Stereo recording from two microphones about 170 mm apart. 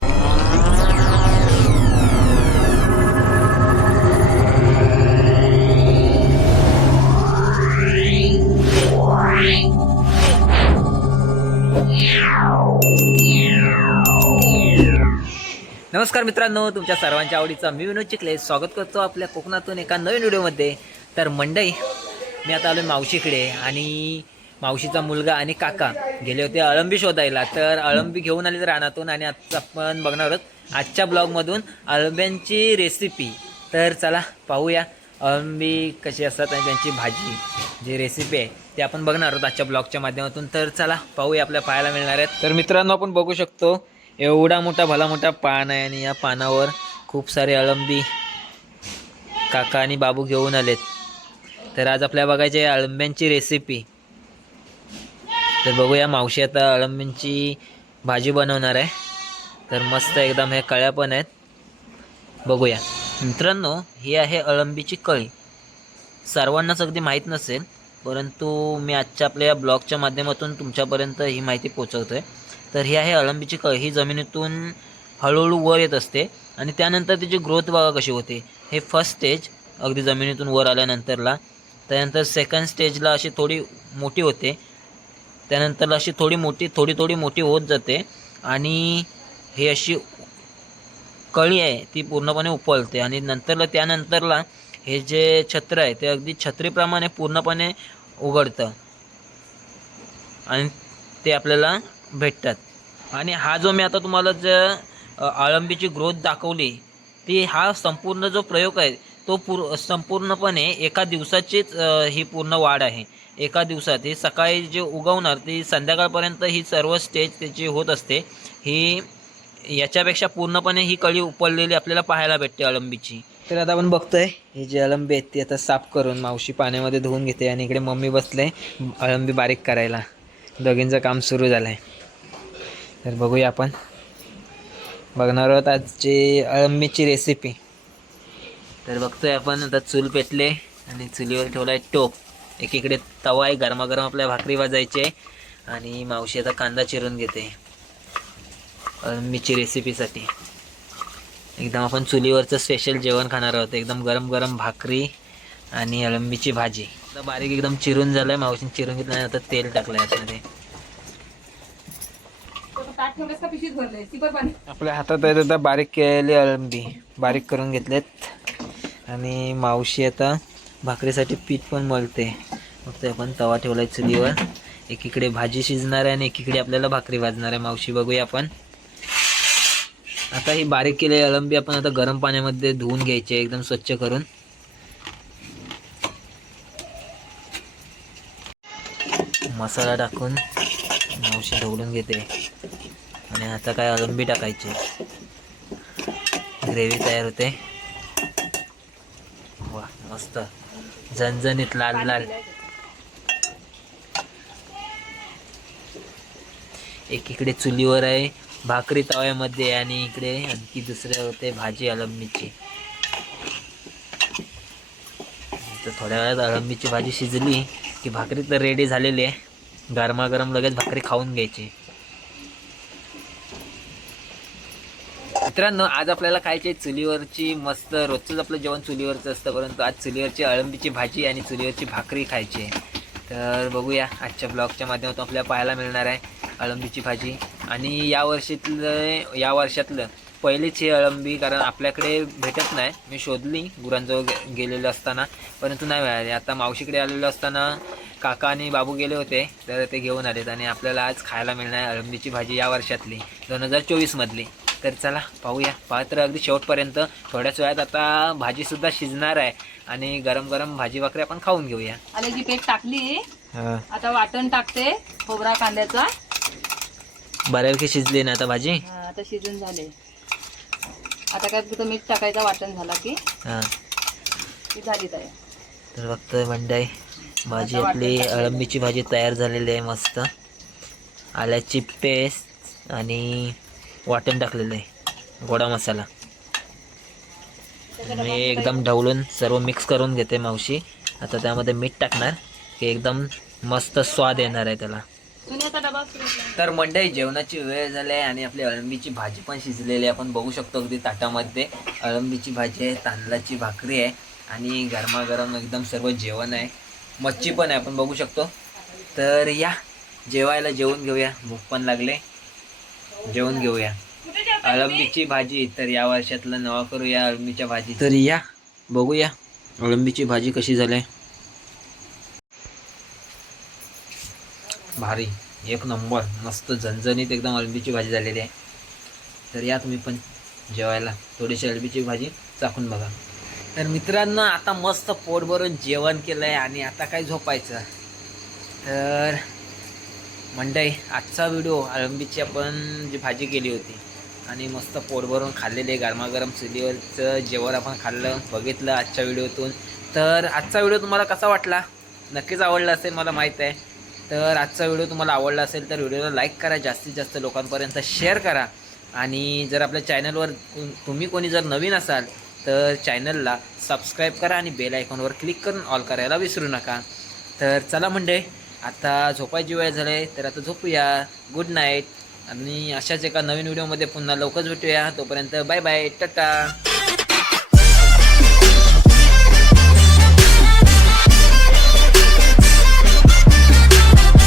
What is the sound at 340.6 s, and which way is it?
Speech, 5° left (ahead or behind).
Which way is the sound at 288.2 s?
Centre (ahead or behind).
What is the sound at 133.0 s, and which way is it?
A man's voice, 5° right (ahead or behind).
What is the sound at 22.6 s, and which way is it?
Speech, 10° left (ahead or behind).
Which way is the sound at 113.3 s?
Centre (ahead or behind).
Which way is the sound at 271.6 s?
25° right (ahead or behind).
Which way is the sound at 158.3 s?
5° right (ahead or behind).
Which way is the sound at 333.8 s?
5° left (ahead or behind).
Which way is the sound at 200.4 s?
5° left (ahead or behind).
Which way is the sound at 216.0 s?
Centre (ahead or behind).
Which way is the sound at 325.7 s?
5° left (ahead or behind).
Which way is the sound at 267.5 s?
5° right (ahead or behind).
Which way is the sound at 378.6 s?
Centre (ahead or behind).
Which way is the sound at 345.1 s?
5° left (ahead or behind).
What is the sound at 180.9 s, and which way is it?
A man's voice, 5° right (ahead or behind).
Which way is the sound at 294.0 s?
5° right (ahead or behind).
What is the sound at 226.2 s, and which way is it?
Speech, 5° left (ahead or behind).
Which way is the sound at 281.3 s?
5° right (ahead or behind).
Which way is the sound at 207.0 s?
Centre (ahead or behind).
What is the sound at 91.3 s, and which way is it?
Speech, centre (ahead or behind).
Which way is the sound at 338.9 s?
Centre (ahead or behind).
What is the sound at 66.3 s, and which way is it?
A man's voice, centre (ahead or behind).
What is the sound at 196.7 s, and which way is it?
A man's voice, centre (ahead or behind).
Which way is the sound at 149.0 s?
Centre (ahead or behind).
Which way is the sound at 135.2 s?
Centre (ahead or behind).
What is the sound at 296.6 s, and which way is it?
Speech, 10° left (ahead or behind).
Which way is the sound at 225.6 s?
5° left (ahead or behind).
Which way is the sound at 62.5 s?
Centre (ahead or behind).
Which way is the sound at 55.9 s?
5° left (ahead or behind).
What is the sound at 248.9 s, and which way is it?
Speech, 5° left (ahead or behind).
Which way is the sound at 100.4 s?
5° left (ahead or behind).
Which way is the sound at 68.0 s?
Centre (ahead or behind).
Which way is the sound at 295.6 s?
20° right (ahead or behind).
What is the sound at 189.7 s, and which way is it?
A man's voice, centre (ahead or behind).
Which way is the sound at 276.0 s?
5° right (ahead or behind).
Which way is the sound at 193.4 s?
Centre (ahead or behind).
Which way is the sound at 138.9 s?
10° right (ahead or behind).